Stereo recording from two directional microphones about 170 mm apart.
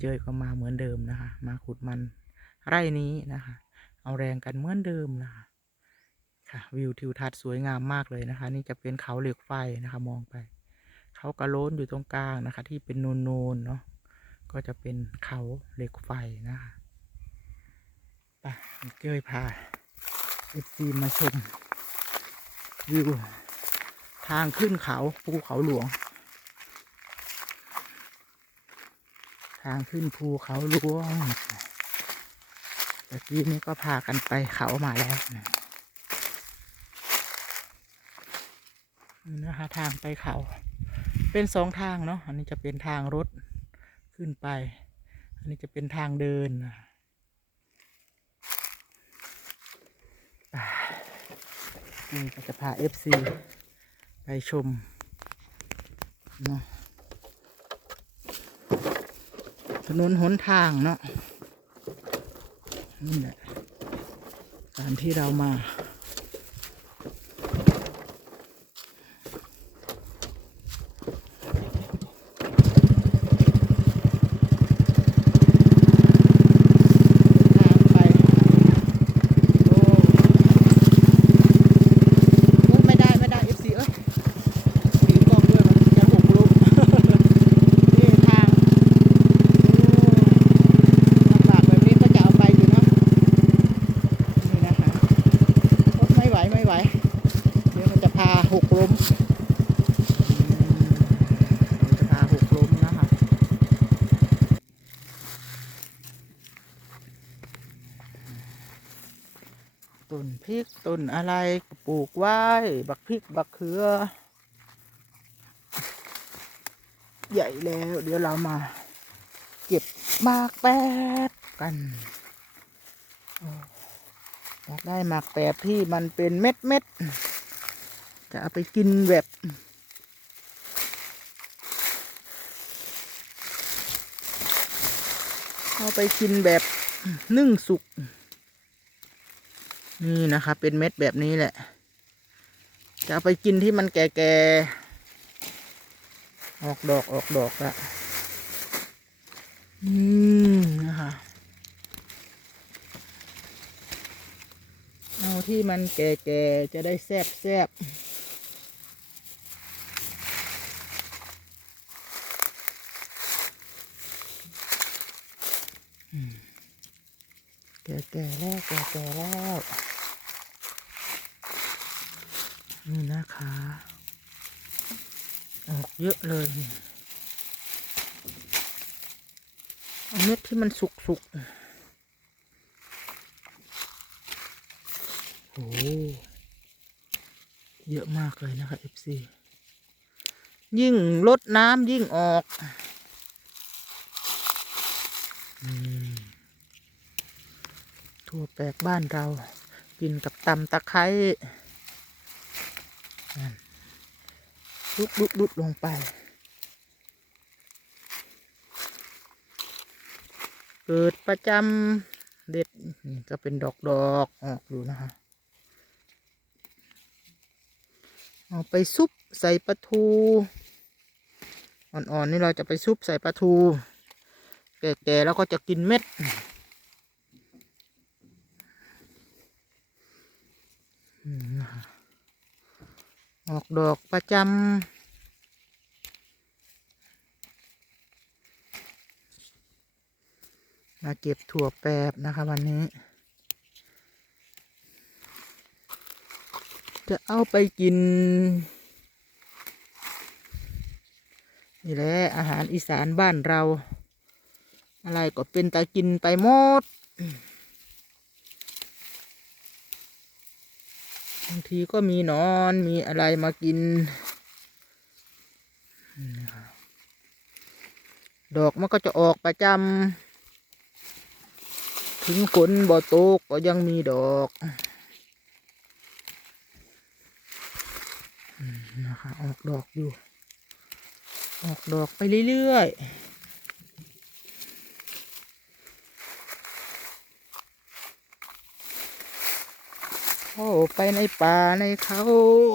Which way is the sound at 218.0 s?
20° left (ahead or behind).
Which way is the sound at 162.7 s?
5° left (ahead or behind).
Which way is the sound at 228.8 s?
20° left (ahead or behind).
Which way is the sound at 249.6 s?
15° left (ahead or behind).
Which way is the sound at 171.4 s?
15° left (ahead or behind).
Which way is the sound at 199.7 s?
10° left (ahead or behind).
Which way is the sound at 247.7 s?
30° left (ahead or behind).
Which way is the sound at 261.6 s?
30° left (ahead or behind).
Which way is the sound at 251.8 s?
20° left (ahead or behind).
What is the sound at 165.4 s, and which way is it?
Crumpling, 25° left (ahead or behind).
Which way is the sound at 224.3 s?
5° left (ahead or behind).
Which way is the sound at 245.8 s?
30° left (ahead or behind).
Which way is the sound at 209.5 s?
35° left (ahead or behind).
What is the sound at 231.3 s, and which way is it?
Wild animals, 20° left (ahead or behind).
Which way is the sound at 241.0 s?
15° left (ahead or behind).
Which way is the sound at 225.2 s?
5° left (ahead or behind).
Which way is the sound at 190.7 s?
Centre (ahead or behind).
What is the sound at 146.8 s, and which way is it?
Speech, 5° right (ahead or behind).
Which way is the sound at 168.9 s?
15° left (ahead or behind).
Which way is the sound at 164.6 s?
15° left (ahead or behind).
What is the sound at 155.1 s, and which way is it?
Speech, 30° left (ahead or behind).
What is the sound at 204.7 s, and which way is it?
Speech, 25° left (ahead or behind).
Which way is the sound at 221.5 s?
20° left (ahead or behind).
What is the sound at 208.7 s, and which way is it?
Slosh, 15° left (ahead or behind).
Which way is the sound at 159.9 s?
Centre (ahead or behind).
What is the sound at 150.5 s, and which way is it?
Speech, centre (ahead or behind).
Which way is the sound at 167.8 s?
15° left (ahead or behind).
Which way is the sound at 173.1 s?
15° left (ahead or behind).